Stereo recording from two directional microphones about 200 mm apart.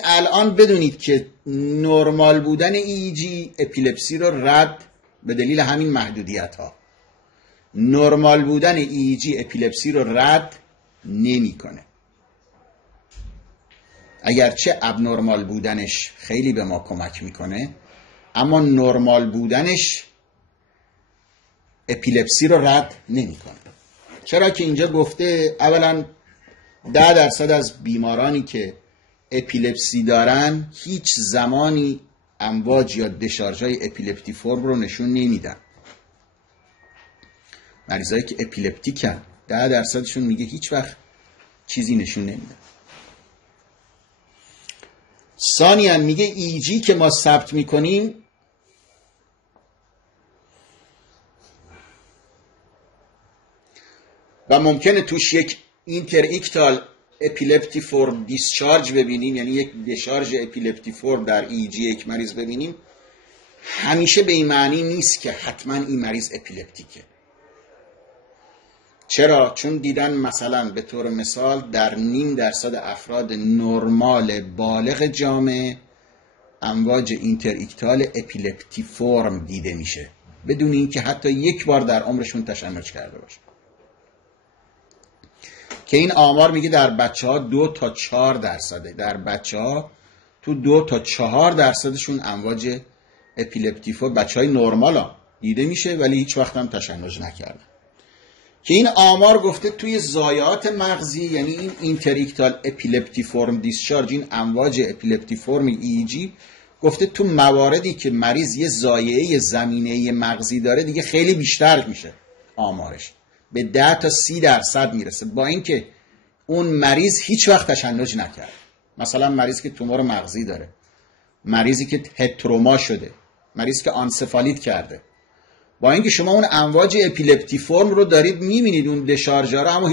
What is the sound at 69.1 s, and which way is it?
Speech, 40° left (ahead or behind).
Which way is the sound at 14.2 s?
45° left (ahead or behind).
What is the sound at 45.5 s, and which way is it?
Speech, 45° left (ahead or behind).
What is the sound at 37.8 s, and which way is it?
Speech, 45° left (ahead or behind).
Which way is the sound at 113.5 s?
40° left (ahead or behind).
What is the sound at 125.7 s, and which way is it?
A man's voice, 45° left (ahead or behind).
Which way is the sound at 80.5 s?
45° left (ahead or behind).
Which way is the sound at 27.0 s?
45° left (ahead or behind).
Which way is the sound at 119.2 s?
45° left (ahead or behind).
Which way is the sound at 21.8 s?
40° left (ahead or behind).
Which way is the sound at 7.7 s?
45° left (ahead or behind).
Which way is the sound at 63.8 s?
45° left (ahead or behind).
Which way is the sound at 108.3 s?
40° left (ahead or behind).